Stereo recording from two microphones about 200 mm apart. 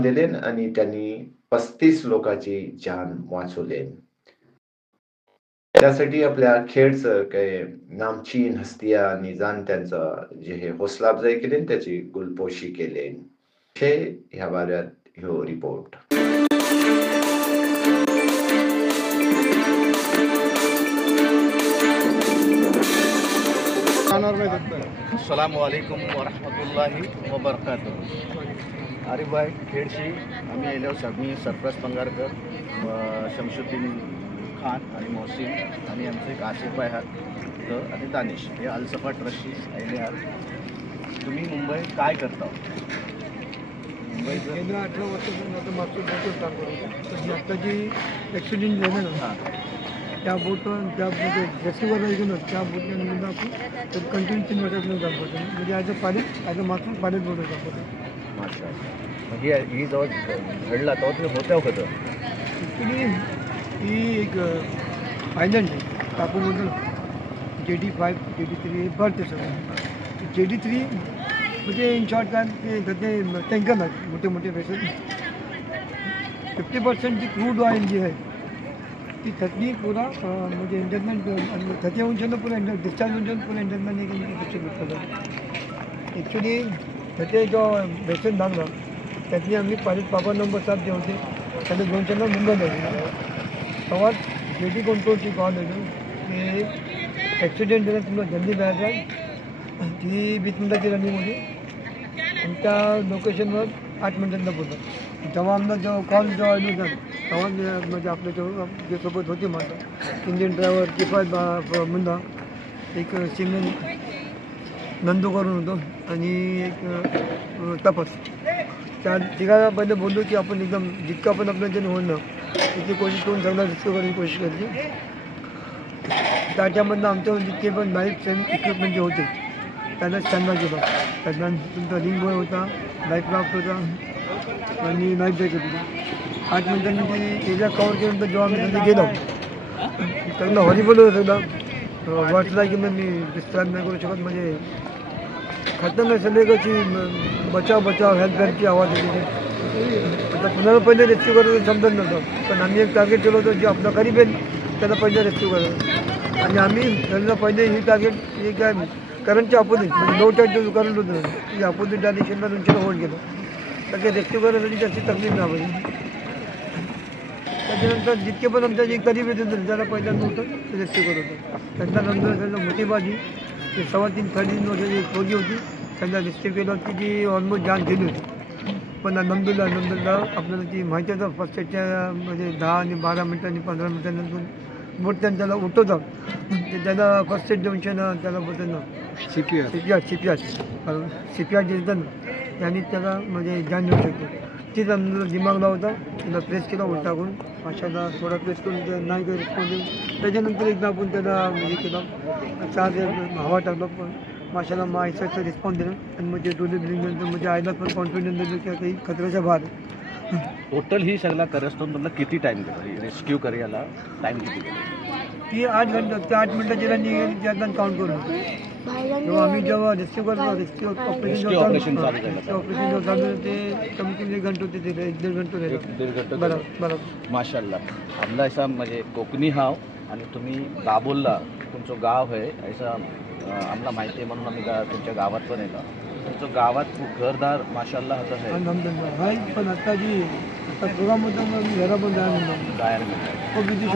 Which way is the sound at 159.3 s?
10° right (ahead or behind).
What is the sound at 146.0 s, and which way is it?
Speech, 10° right (ahead or behind).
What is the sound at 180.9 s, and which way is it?
A man's voice, 5° right (ahead or behind).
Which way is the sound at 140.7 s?
10° right (ahead or behind).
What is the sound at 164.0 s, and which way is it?
Speech, 10° right (ahead or behind).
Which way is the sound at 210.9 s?
35° right (ahead or behind).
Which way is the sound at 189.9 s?
10° right (ahead or behind).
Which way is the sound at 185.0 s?
10° right (ahead or behind).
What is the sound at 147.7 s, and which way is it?
Speech, 10° right (ahead or behind).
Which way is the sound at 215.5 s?
10° right (ahead or behind).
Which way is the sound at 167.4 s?
40° left (ahead or behind).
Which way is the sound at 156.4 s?
5° right (ahead or behind).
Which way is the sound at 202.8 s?
Centre (ahead or behind).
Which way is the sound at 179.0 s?
10° right (ahead or behind).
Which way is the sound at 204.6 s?
Centre (ahead or behind).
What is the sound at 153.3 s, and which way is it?
Speech, 10° right (ahead or behind).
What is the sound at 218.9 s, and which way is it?
A man's voice, 20° right (ahead or behind).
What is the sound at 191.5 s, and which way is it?
A man's voice, 10° right (ahead or behind).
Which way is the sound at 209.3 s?
10° right (ahead or behind).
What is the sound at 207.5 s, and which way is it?
A man's voice, 5° right (ahead or behind).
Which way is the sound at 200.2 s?
5° left (ahead or behind).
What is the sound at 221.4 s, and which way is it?
Speech, 35° right (ahead or behind).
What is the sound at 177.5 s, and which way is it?
A man's voice, 10° right (ahead or behind).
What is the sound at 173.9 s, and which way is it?
Speech, 10° right (ahead or behind).